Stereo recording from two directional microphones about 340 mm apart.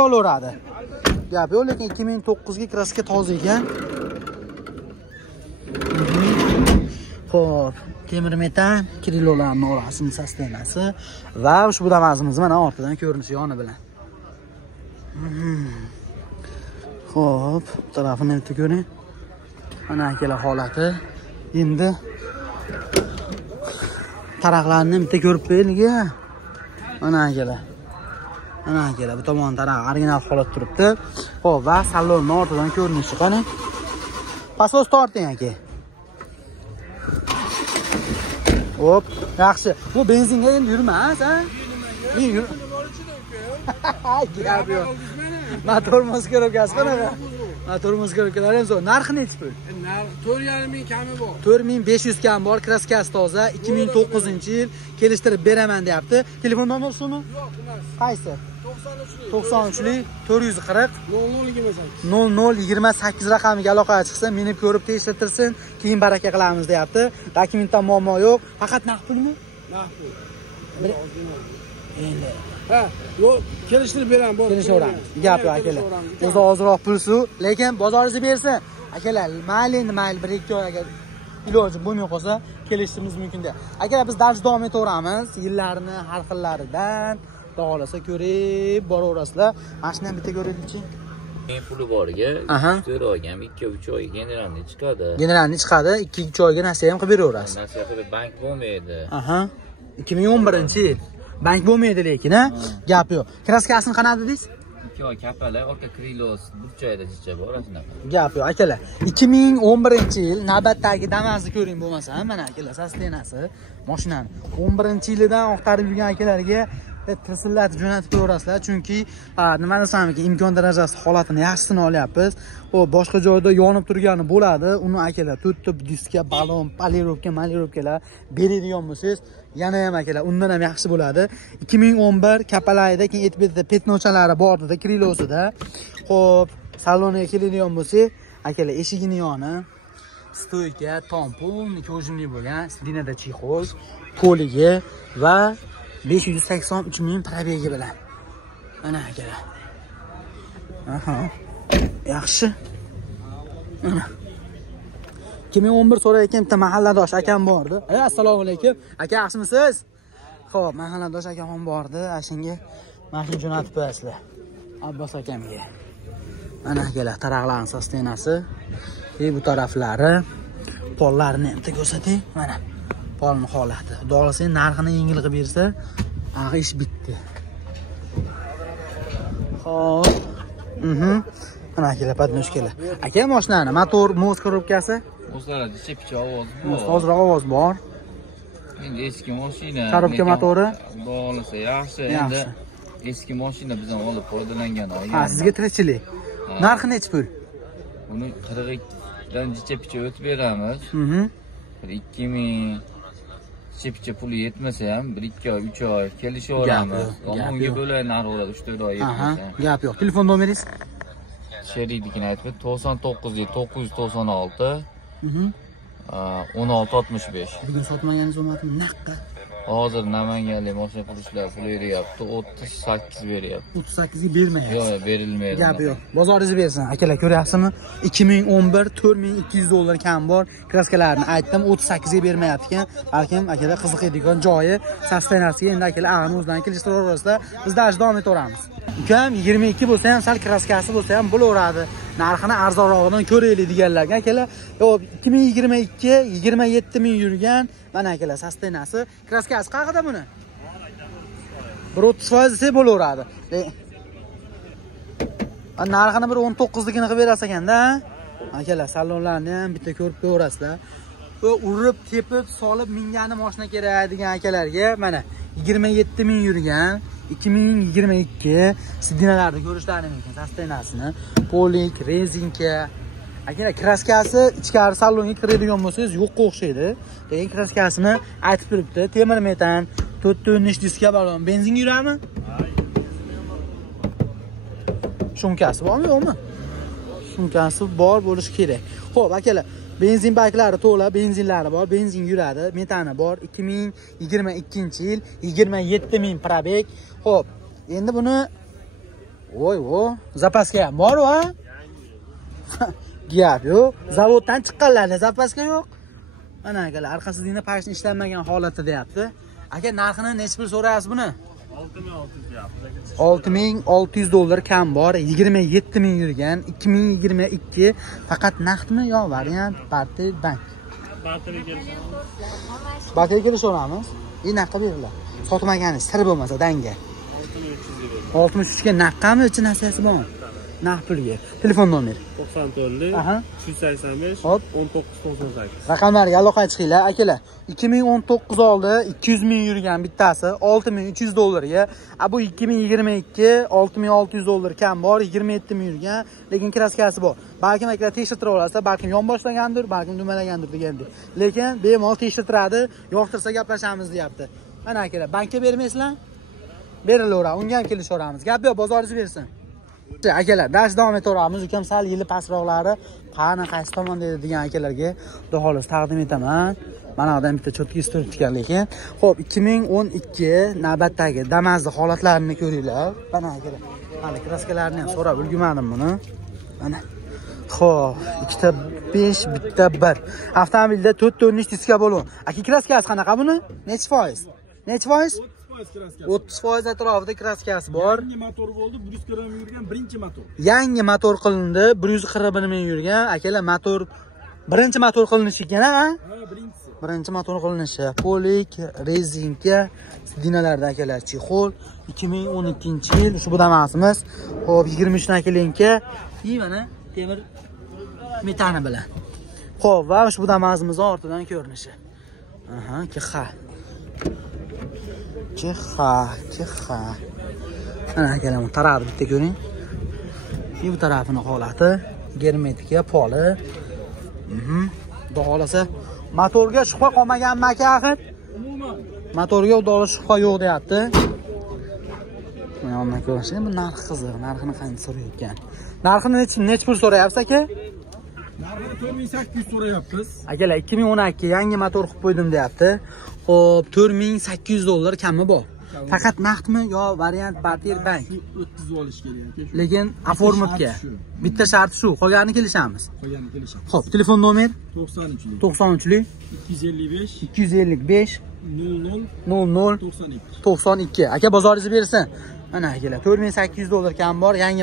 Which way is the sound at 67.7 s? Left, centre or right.
Centre.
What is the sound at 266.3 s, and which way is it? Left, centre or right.
Speech, centre.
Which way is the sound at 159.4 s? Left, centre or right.
Centre.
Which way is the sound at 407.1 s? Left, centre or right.
Right.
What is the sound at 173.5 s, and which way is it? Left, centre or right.
Speech, centre.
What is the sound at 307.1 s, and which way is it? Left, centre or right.
A man's voice, centre.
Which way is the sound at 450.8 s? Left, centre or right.
Right.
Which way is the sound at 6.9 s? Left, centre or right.
Centre.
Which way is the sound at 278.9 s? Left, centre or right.
Centre.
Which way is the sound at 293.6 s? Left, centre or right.
Centre.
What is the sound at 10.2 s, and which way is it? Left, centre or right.
Speech, centre.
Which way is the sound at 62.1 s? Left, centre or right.
Centre.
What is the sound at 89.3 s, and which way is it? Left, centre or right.
Speech, centre.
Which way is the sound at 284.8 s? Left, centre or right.
Left.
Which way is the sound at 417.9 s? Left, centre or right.
Centre.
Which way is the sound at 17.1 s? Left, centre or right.
Centre.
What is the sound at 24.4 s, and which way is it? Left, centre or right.
Speech, centre.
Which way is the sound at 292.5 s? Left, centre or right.
Right.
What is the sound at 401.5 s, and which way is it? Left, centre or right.
Speech, centre.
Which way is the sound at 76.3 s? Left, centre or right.
Centre.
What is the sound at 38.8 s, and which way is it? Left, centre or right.
Speech, centre.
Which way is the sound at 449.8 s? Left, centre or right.
Centre.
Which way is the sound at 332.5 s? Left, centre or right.
Right.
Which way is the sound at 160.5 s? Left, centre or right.
Centre.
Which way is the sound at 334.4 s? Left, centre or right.
Centre.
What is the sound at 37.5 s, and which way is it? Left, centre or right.
Vehicle, left.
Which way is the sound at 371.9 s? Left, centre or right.
Centre.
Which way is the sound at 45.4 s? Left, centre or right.
Centre.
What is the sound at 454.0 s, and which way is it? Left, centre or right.
Speech, centre.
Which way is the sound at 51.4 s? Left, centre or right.
Centre.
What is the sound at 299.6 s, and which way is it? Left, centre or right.
Speech, centre.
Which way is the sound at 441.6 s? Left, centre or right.
Centre.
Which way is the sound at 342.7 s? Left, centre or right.
Centre.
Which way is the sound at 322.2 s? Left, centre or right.
Centre.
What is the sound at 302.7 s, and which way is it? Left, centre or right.
A man's voice, centre.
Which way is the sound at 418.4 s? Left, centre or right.
Centre.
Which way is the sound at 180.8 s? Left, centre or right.
Centre.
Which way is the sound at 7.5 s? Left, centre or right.
Centre.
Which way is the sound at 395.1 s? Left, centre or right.
Centre.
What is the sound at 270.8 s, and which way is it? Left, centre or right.
Speech, centre.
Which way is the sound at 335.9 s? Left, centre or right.
Centre.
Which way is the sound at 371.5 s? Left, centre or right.
Centre.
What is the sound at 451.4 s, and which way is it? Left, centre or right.
Speech, centre.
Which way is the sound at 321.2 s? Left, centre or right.
Left.